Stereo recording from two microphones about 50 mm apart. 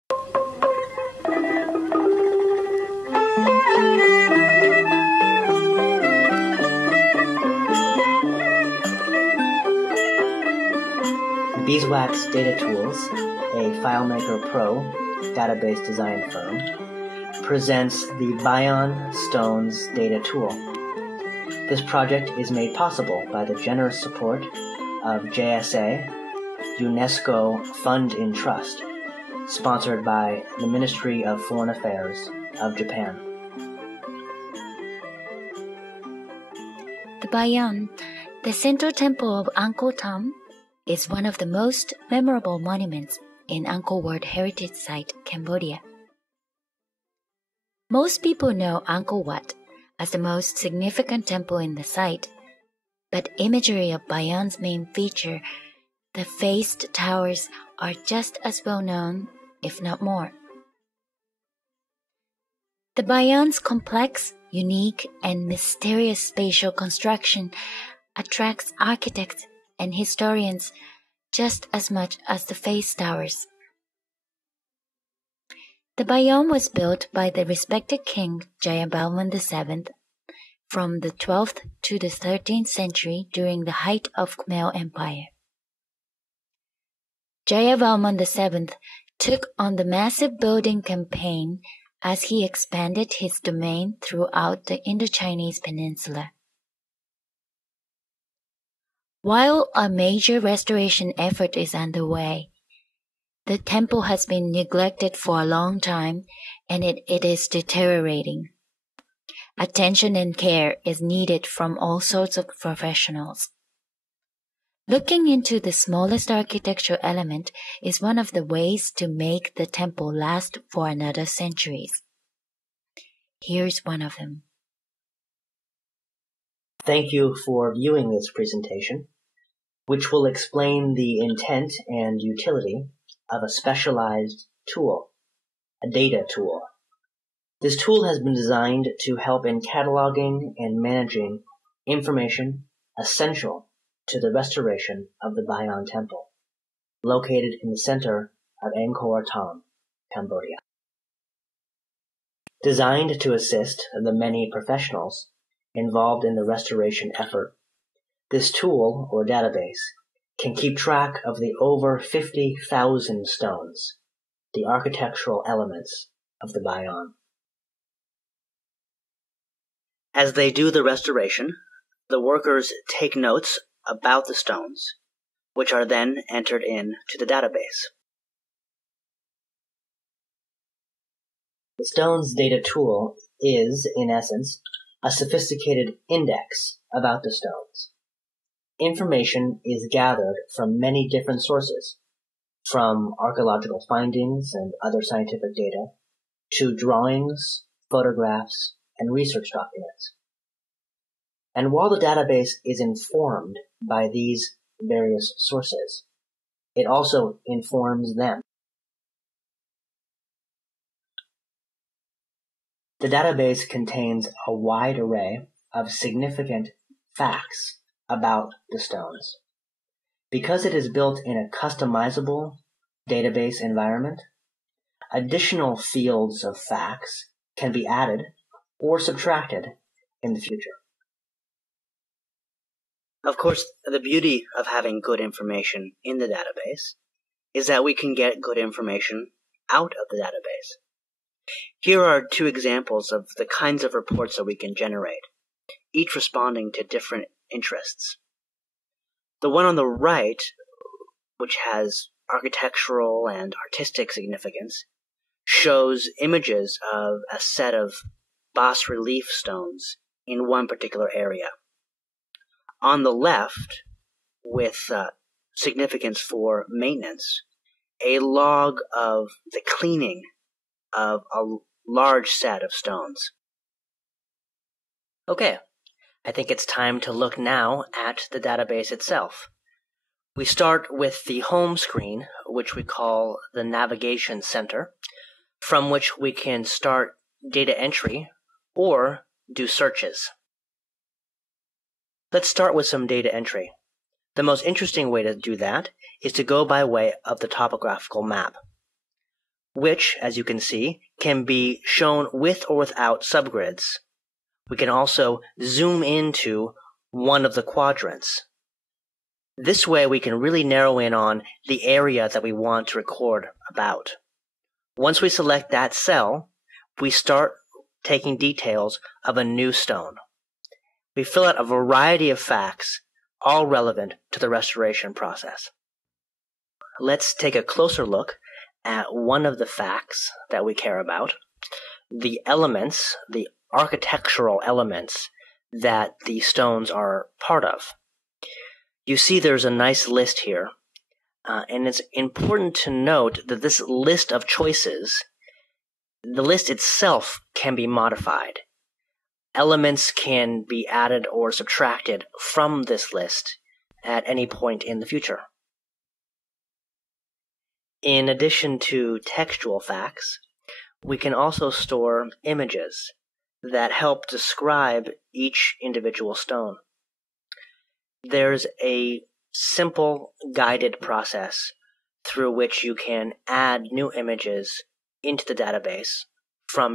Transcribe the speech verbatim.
Beeswax Data Tools, a FileMaker Pro database design firm, presents the Vion Stones Data Tool. This project is made possible by the generous support of J S A, UNESCO Fund in Trust, sponsored by the Ministry of Foreign Affairs of Japan. The Vion, the central temple of Angkor Thom, is one of the most memorable monuments in Angkor Wat Heritage Site, Cambodia. Most people know Angkor Wat as the most significant temple in the site, but imagery of Vion's main feature, the faced towers, are just as well known, if not more. The Vion's complex, unique, and mysterious spatial construction attracts architects and historians just as much as the face towers. The Vion was built by the respected King Jayavarman the seventh from the twelfth to the thirteenth century during the height of Khmer Empire. Jayavarman the seventh took on the massive building campaign as he expanded his domain throughout the Indochinese peninsula. While a major restoration effort is underway, the temple has been neglected for a long time and it, it is deteriorating. Attention and care is needed from all sorts of professionals. Looking into the smallest architectural element is one of the ways to make the temple last for another centuries. Here's one of them. Thank you for viewing this presentation, which will explain the intent and utility of a specialized tool, a data tool. This tool has been designed to help in cataloging and managing information essential to the restoration of the Vion Temple, located in the center of Angkor Thom, Cambodia. Designed to assist the many professionals involved in the restoration effort, this tool or database can keep track of the over fifty thousand stones, the architectural elements of the Vion. As they do the restoration, the workers take notes about the stones, which are then entered in to the database. The Stones Data Tool is, in essence, a sophisticated index about the stones. Information is gathered from many different sources, from archaeological findings and other scientific data, to drawings, photographs, and research documents. And while the database is informed by these various sources, it also informs them. The database contains a wide array of significant facts about the stones. Because it is built in a customizable database environment, additional fields of facts can be added or subtracted in the future. Of course, the beauty of having good information in the database is that we can get good information out of the database. Here are two examples of the kinds of reports that we can generate, each responding to different interests. The one on the right, which has architectural and artistic significance, shows images of a set of bas-relief stones in one particular area. On the left, with uh, significance for maintenance, a log of the cleaning of a large set of stones. Okay, I think it's time to look now at the database itself. We start with the home screen, which we call the Navigation Center, from which we can start data entry or do searches. Let's start with some data entry. The most interesting way to do that is to go by way of the topographical map, which, as you can see, can be shown with or without subgrids. We can also zoom into one of the quadrants. This way we can really narrow in on the area that we want to record about. Once we select that cell, we start taking details of a new stone. We fill out a variety of facts, all relevant to the restoration process. Let's take a closer look at one of the facts that we care about, the elements, the architectural elements that the stones are part of. You see there's a nice list here, uh, and it's important to note that this list of choices, the list itself can be modified. Elements can be added or subtracted from this list at any point in the future. In addition to textual facts, we can also store images that help describe each individual stone. There's a simple guided process through which you can add new images into the database from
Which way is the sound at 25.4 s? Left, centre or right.
Centre.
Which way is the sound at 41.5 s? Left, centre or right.
Left.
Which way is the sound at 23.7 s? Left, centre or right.
Left.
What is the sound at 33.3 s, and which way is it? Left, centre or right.
Music, right.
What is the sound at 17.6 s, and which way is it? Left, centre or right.
Speech, right.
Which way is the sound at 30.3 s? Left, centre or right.
Right.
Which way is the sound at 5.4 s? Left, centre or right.
Right.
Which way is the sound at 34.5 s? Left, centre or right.
Right.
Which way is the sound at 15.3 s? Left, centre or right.
Left.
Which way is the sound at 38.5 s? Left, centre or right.
Left.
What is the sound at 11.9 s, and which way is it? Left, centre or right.
Speech, left.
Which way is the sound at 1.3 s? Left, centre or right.
Right.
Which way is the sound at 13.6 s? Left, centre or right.
Right.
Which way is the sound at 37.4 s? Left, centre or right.
Right.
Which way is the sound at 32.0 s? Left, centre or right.
Right.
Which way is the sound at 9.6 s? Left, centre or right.
Right.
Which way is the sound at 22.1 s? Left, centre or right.
Centre.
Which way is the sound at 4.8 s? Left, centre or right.
Left.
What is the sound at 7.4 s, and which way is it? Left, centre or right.
Music, right.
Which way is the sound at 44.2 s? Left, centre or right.
Left.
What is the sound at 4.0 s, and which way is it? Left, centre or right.
Music, right.